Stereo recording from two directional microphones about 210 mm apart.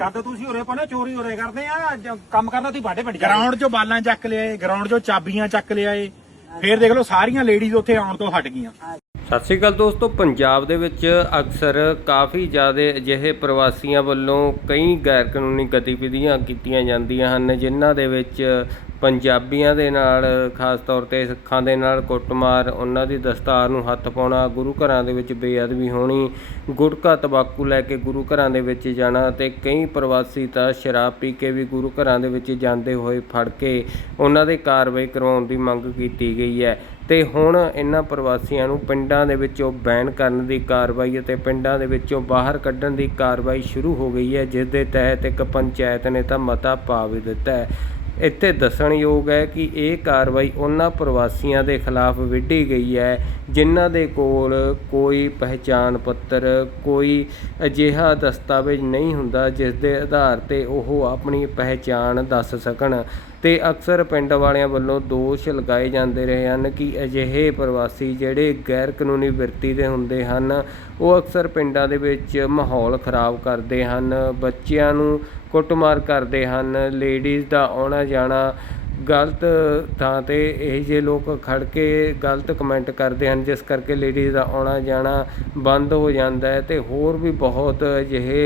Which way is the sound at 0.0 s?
Centre (ahead or behind).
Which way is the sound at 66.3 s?
15° left (ahead or behind).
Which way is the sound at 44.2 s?
10° left (ahead or behind).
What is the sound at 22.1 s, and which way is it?
A man's voice, 10° left (ahead or behind).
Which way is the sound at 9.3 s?
15° left (ahead or behind).